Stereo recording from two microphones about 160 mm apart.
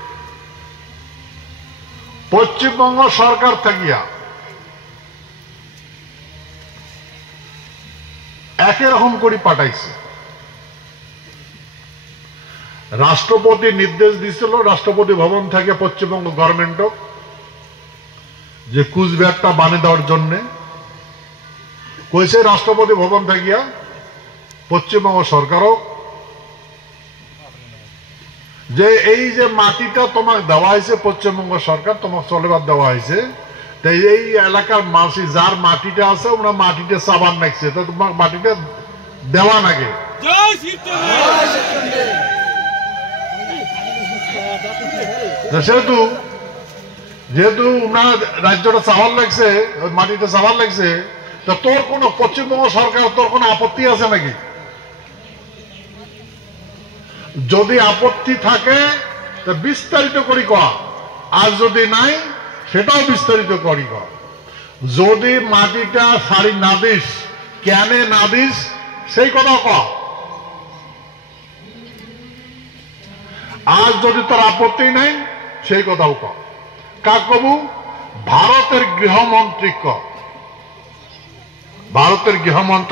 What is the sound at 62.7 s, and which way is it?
A man's voice, 40° right (ahead or behind).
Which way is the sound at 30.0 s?
45° right (ahead or behind).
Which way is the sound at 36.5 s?
25° right (ahead or behind).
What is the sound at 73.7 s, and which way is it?
A man's voice, 40° right (ahead or behind).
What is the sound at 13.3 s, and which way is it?
A man's voice, 25° right (ahead or behind).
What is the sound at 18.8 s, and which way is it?
A man's voice, 40° right (ahead or behind).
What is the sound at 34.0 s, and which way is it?
A man's voice, 40° right (ahead or behind).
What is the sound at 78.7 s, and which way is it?
A man's voice, 40° right (ahead or behind).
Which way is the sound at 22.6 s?
40° right (ahead or behind).